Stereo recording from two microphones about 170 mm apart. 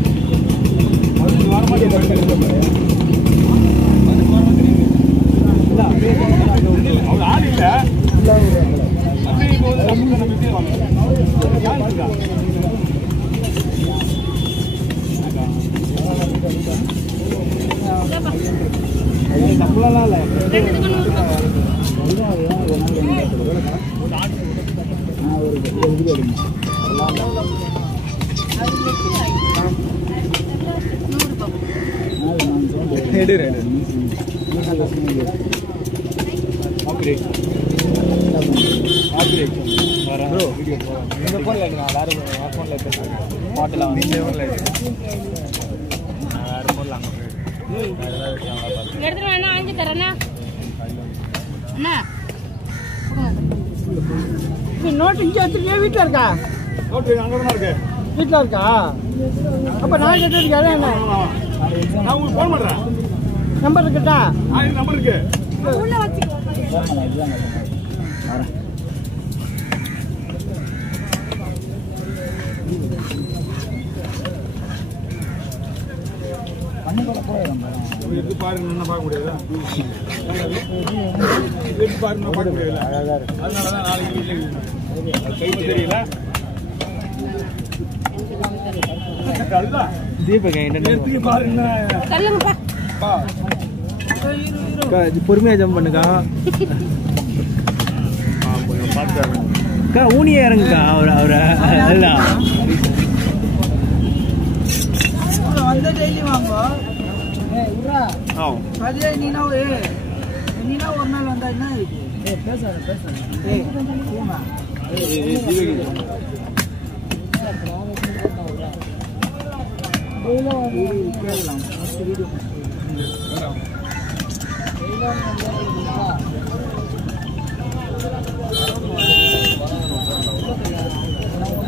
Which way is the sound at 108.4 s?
10° left (ahead or behind).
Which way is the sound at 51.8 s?
45° right (ahead or behind).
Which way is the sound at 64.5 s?
30° right (ahead or behind).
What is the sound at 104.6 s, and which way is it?
Cutlery, 40° right (ahead or behind).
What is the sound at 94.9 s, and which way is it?
Speech, 75° left (ahead or behind).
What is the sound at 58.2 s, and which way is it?
Speech, 25° left (ahead or behind).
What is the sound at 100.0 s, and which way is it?
Speech, 60° left (ahead or behind).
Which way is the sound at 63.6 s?
30° left (ahead or behind).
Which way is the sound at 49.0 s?
40° right (ahead or behind).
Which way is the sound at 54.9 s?
30° left (ahead or behind).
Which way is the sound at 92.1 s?
35° right (ahead or behind).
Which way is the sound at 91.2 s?
25° right (ahead or behind).